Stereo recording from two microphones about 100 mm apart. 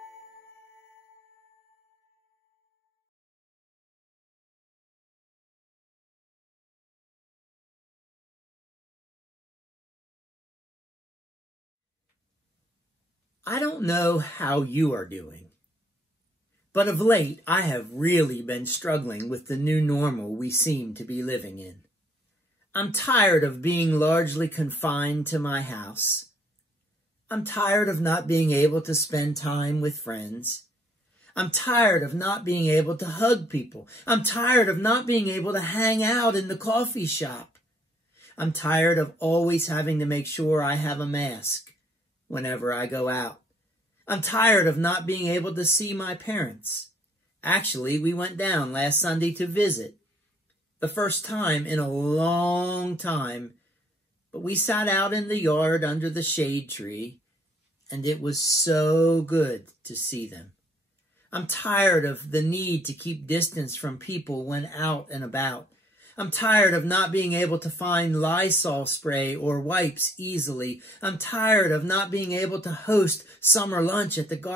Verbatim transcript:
I don't know how you are doing, but of late I have really been struggling with the new normal we seem to be living in. I'm tired of being largely confined to my house. I'm tired of not being able to spend time with friends. I'm tired of not being able to hug people. I'm tired of not being able to hang out in the coffee shop. I'm tired of always having to make sure I have a mask whenever I go out. I'm tired of not being able to see my parents. Actually, we went down last Sunday to visit. The first time in a long time, but we sat out in the yard under the shade tree, and it was so good to see them. I'm tired of the need to keep distance from people when out and about. I'm tired of not being able to find Lysol spray or wipes easily. I'm tired of not being able to host summer lunch at the garden.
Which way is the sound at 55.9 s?
20° left (ahead or behind).